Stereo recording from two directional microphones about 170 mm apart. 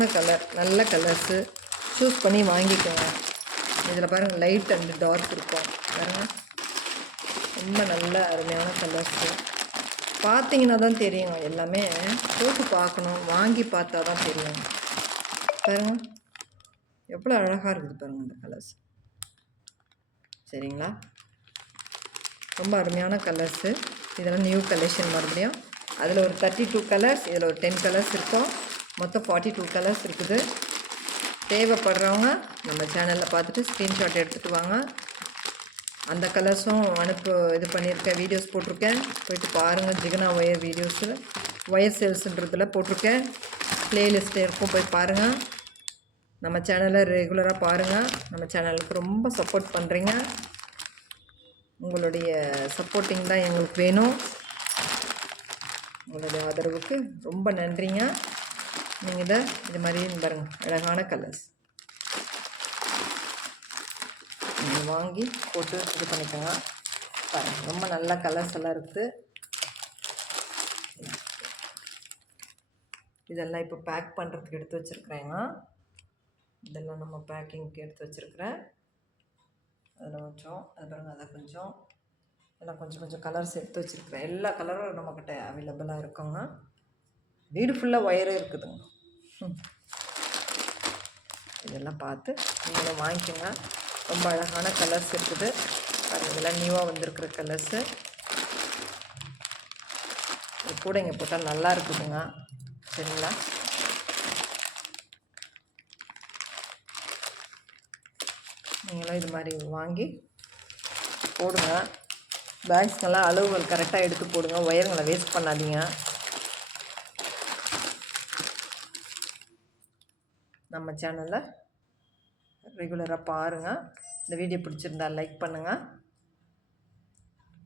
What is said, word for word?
Colour நல்ல colours choose பண்ணி வாங்கிக்கோங்க. இதில் பாருங்கள் லைட் அண்ட் டார்க் இருக்கும் பாருங்கள், ரொம்ப நல்ல அருமையான கலர்ஸு. பார்த்தீங்கன்னா தான் தெரியும், எல்லாமே போட்டு பார்க்கணும், வாங்கி பார்த்தா தான் தெரியும். பாருங்கள் எவ்வளோ அழகாக இருக்குது பாருங்கள் இந்த கலர்ஸ். சரிங்களா, ரொம்ப அருமையான கலர்ஸு. இதெல்லாம் நியூ கலெக்ஷன் மறுபடியும். அதில் ஒரு தேர்ட்டி டூ கலர்ஸ், இதில் ஒரு டென் கலர்ஸ் இருக்கும். மொத்தம் ஃபார்ட்டி டூ கலர்ஸ் இருக்குது. தேவைப்படுறவங்க நம்ம சேனலில் பார்த்துட்டு ஸ்க்ரீன்ஷாட் எடுத்துகிட்டு வாங்க. அந்த கலர்ஸும் அனுப்பு இது பண்ணியிருக்கேன், வீடியோஸ் போட்டிருக்கேன், போய்ட்டு பாருங்கள். ஜிகனா ஒயர் வீடியோஸு ஒயர் சேல்ஸுன்றதில் போட்டிருக்கேன், ப்ளேலிஸ்ட்டு இருக்கும், போய் பாருங்கள். நம்ம சேனலை ரெகுலராக பாருங்கள். நம்ம சேனலுக்கு ரொம்ப சப்போர்ட் பண்ணுறீங்க. உங்களுடைய சப்போர்ட்டிங் தான் எங்களுக்கு வேணும். உங்களுடைய ஆதரவுக்கு ரொம்ப நன்றிங்க. நீங்கள் இதை இது மாதிரி பாருங்கள், அழகான கலர்ஸ் நீங்கள் வாங்கி போட்டு இது பண்ணிக்கோங்க. பாருங்கள் ரொம்ப நல்ல கலர்ஸ் எல்லாம் இருக்குது. இதெல்லாம் இப்போ பேக் பண்ணுறதுக்கு எடுத்து வச்சுருக்குறேங்க. இதெல்லாம் நம்ம பேக்கிங்க்கு எடுத்து வச்சுருக்குறேன். அதில் கொஞ்சம் அது பாருங்கள், அதை கொஞ்சம் எல்லாம் கொஞ்சம் கொஞ்சம் கலர்ஸ் எடுத்து வச்சுருக்குறேன். எல்லா கலரும் நம்மக்கிட்ட அவைலபிளாக இருக்குங்க. வீடு ஃபுல்லாக ஒயரே இருக்குதுங்க. இதெல்லாம் பார்த்து நீங்களும் வாங்கிக்கோங்க. ரொம்ப அழகான கலர்ஸ் இருக்குது பாருங்கள். இதெல்லாம் நியூவாக வந்திருக்கிற கலர்ஸு. இது கூட இங்கே போட்டால் நல்லா இருக்குதுங்க. சரிங்களா, நீங்களும் இது மாதிரி வாங்கி போடுங்க. பேக்ஸ்கெல்லாம் அளவுகள் கரெக்டாக எடுத்து போடுங்க. ஒயருங்களை வேஸ்ட் பண்ணாதீங்க. நம்ம சேனலில் ரெகுலராக பாருங்கள். இந்த வீடியோ பிடிச்சிருந்தால் லைக் பண்ணுங்கள்.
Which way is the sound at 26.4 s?
45° right (ahead or behind).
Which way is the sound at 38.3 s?
50° right (ahead or behind).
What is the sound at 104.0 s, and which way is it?
Crumpling, 35° right (ahead or behind).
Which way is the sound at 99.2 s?
30° right (ahead or behind).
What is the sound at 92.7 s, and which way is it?
Speech, 10° right (ahead or behind).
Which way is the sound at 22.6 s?
55° right (ahead or behind).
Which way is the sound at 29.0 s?
50° right (ahead or behind).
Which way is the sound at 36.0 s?
60° right (ahead or behind).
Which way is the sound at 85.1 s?
10° left (ahead or behind).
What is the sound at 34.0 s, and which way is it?
Speech, 55° right (ahead or behind).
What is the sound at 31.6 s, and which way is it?
Speech, 60° right (ahead or behind).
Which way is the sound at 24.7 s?
65° right (ahead or behind).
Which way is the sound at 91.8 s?
10° right (ahead or behind).